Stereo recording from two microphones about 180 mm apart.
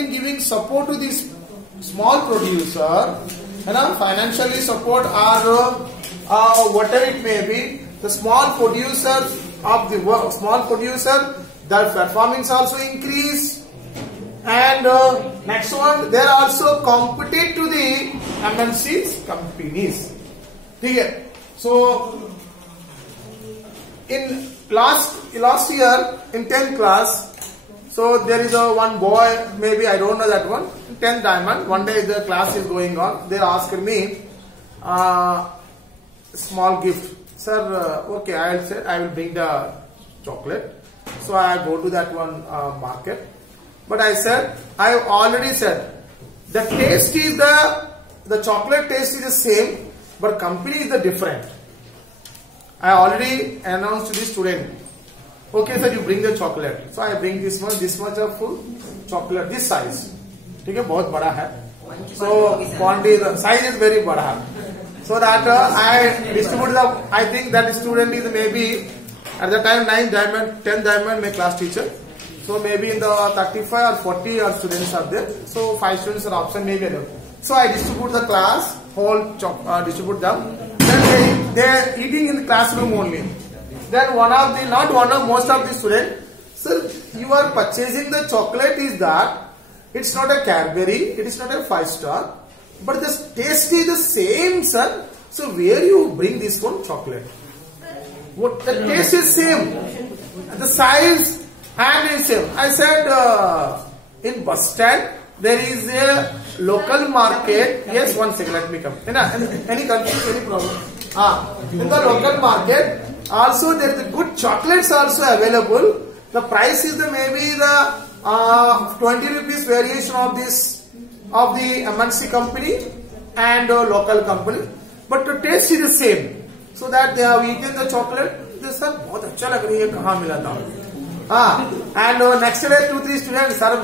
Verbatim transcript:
Giving support to this small producer, you know, financially support or uh, whatever it may be, the small producer of the work, small producer, their performance also increase, and uh, next one, they are also competitive to the M N Cs companies. Okay. So in last last year in tenth class, so there is a one boy, maybe I don't know that one, tenth diamond. One day the class is going on. They asked me uh, small gift. Sir, uh, okay, I will say I will bring the chocolate. So I go to that one uh, market. But I said, I already said, the taste is the, the chocolate taste is the same, but company is the different. I already announced to the student. Okay, sir, you bring the chocolate. So I bring this much, this much of full chocolate, this size. Okay, बहुत बड़ा है. So quantity, the size is very बड़ा. So that uh, I distribute the. I think that student is maybe at the time nine diamond, ten diamond, my class teacher. So maybe in the thirty-five or forty or students are there. So five students are absent, maybe there. So I distribute the class whole, uh, distribute them. Then they they are eating in the classroom only. Then one of the, not one of, most of the students, sir, you are purchasing the chocolate is that, it's not a Cadbury, it is not a five star, but the taste is the same, sir. So where you bring this one chocolate? What the taste is same, the size and is same. I said uh, in bus stand there is a local market. Yes, one second, let me come. Any confusion, any problem? Ah, in the local market. Also, there is good chocolates also available. The price is the maybe the uh, twenty rupees variation of this of the M N C company and uh, local company, but the taste is the same. So that they have eaten the chocolate. This sir, बहुत अच्छा लग रही है, कहाँ मिला था? Ah, and uh, next day two three students sir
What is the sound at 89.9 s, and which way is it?
Speech, 15° right (ahead or behind).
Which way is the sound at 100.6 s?
10° right (ahead or behind).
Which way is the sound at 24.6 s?
5° right (ahead or behind).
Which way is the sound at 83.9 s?
10° right (ahead or behind).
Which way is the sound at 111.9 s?
30° right (ahead or behind).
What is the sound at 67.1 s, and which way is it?
A man's voice, 10° right (ahead or behind).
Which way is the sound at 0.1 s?
25° left (ahead or behind).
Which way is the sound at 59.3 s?
15° right (ahead or behind).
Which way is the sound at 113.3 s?
15° right (ahead or behind).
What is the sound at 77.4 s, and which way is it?
A woman's voice, 15° left (ahead or behind).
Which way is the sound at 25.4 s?
20° right (ahead or behind).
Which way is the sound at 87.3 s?
20° right (ahead or behind).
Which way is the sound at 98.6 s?
10° right (ahead or behind).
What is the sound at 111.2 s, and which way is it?
Speech, 25° right (ahead or behind).